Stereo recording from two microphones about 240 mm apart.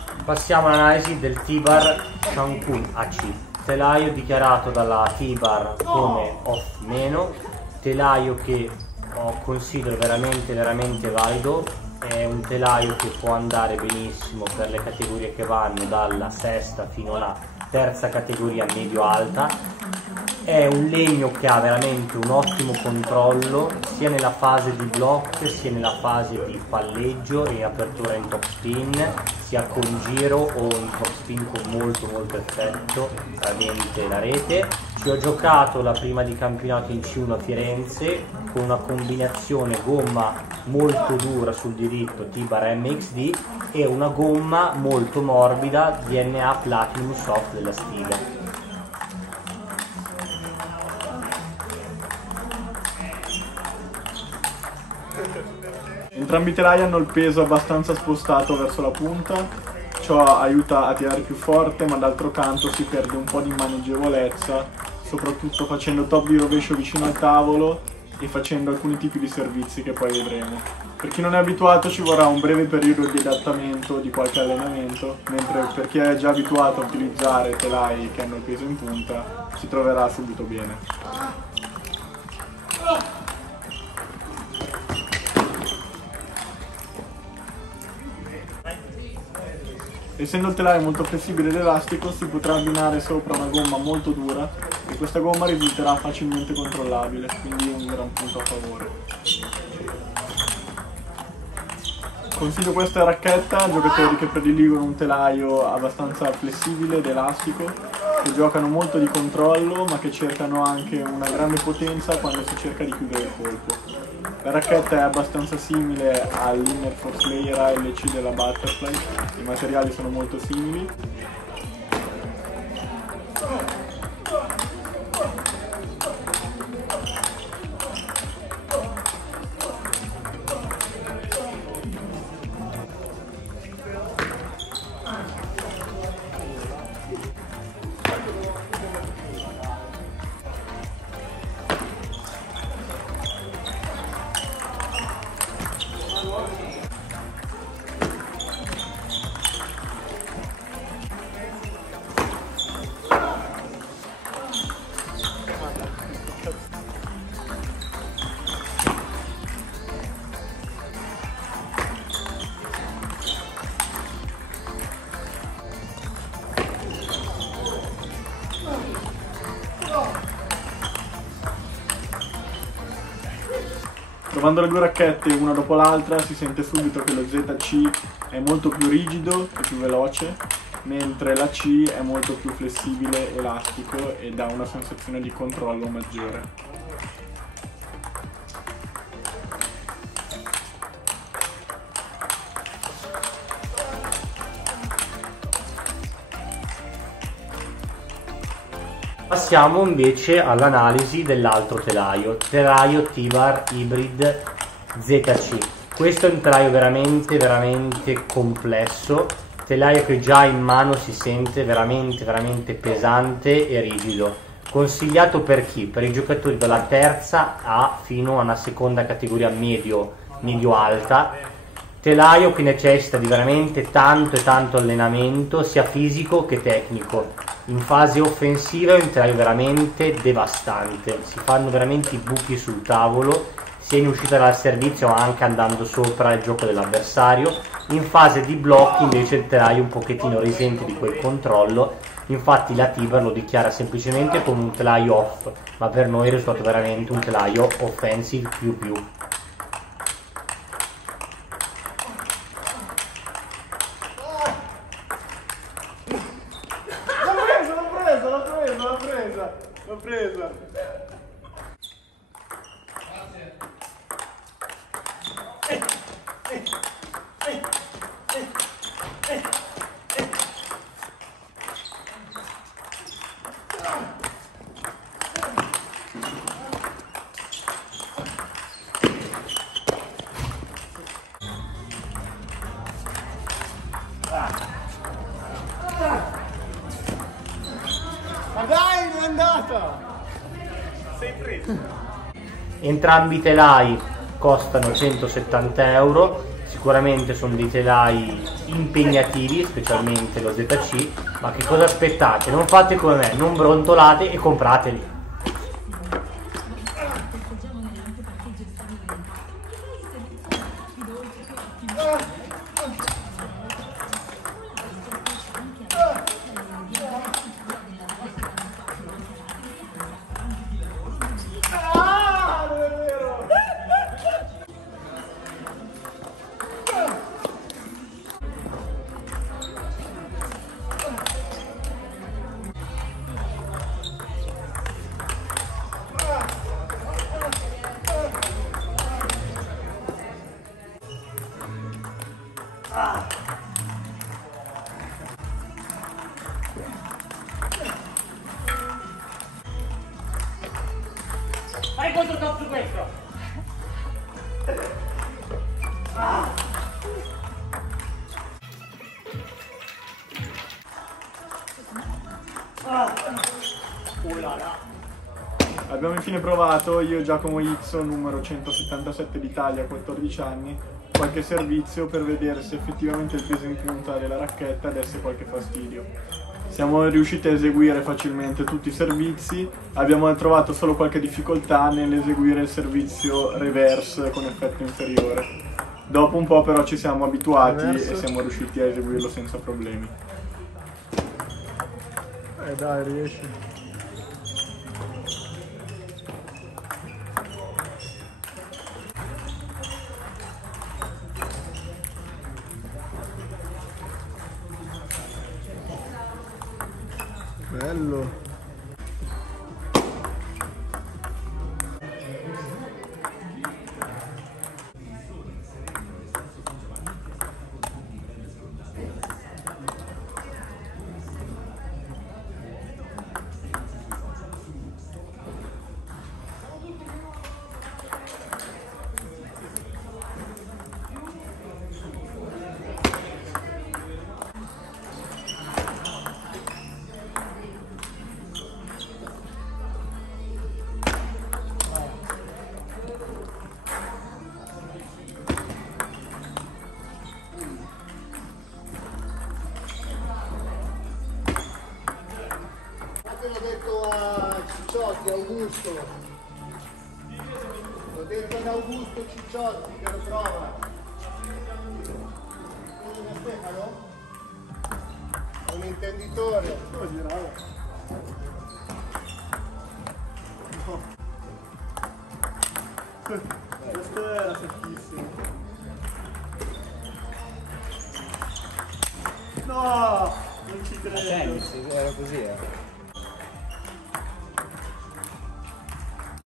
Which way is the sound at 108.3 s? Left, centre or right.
Centre.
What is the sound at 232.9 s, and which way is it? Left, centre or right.
Speech, centre.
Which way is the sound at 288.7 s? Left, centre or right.
Right.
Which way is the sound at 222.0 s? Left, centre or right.
Centre.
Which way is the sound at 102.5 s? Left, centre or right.
Centre.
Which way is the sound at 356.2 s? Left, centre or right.
Centre.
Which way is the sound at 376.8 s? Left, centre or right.
Centre.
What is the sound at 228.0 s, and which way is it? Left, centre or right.
Speech, centre.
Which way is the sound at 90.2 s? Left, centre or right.
Centre.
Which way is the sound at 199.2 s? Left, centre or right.
Centre.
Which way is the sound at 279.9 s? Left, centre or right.
Centre.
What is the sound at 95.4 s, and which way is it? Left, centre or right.
Speech, centre.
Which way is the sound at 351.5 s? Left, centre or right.
Centre.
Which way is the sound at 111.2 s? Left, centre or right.
Centre.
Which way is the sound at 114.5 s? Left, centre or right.
Centre.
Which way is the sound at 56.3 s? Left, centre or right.
Centre.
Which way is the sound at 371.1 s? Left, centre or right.
Centre.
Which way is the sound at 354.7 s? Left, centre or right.
Centre.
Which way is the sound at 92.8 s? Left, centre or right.
Centre.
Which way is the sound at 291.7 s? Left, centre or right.
Centre.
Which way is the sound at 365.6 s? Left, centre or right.
Centre.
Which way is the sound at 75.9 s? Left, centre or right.
Centre.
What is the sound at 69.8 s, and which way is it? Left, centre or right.
Speech, centre.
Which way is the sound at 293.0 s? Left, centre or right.
Centre.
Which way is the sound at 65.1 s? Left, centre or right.
Centre.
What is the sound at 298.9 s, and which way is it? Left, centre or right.
Speech, centre.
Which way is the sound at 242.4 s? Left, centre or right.
Centre.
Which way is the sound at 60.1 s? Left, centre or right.
Centre.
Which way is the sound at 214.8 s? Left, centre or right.
Centre.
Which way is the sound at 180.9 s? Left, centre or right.
Centre.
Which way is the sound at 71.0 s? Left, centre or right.
Centre.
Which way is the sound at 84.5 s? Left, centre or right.
Centre.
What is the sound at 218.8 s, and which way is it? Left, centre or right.
Speech, centre.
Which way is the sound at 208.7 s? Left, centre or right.
Centre.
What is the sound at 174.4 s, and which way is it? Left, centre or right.
Speech, centre.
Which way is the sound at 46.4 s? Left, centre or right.
Centre.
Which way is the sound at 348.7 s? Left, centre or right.
Centre.